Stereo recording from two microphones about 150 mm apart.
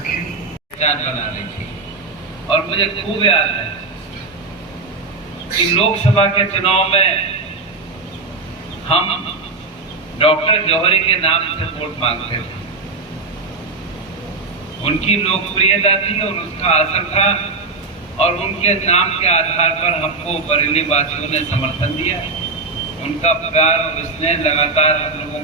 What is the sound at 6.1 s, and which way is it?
A man's voice, 40° left (ahead or behind).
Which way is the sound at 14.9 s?
45° left (ahead or behind).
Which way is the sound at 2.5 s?
35° left (ahead or behind).